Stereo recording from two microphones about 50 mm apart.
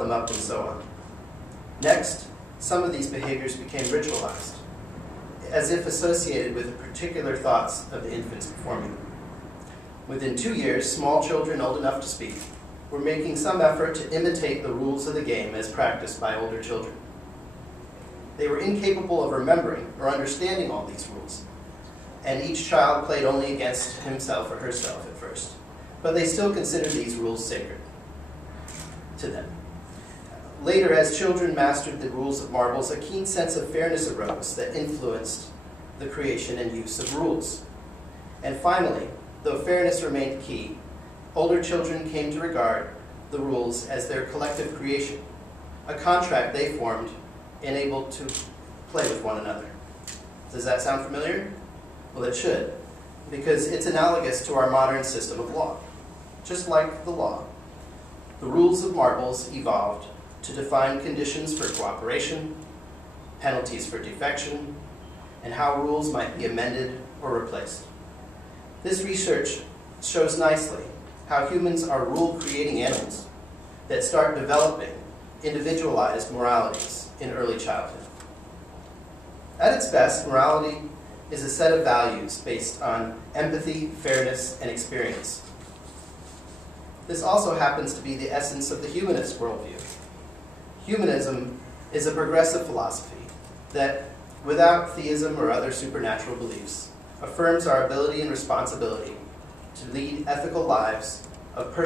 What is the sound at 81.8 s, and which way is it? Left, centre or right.
Speech, centre.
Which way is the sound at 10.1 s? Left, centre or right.
Centre.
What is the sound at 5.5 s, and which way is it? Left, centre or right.
Speech, centre.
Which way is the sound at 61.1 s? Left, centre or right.
Centre.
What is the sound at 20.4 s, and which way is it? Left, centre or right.
Speech, centre.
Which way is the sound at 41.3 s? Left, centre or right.
Centre.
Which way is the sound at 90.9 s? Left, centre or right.
Centre.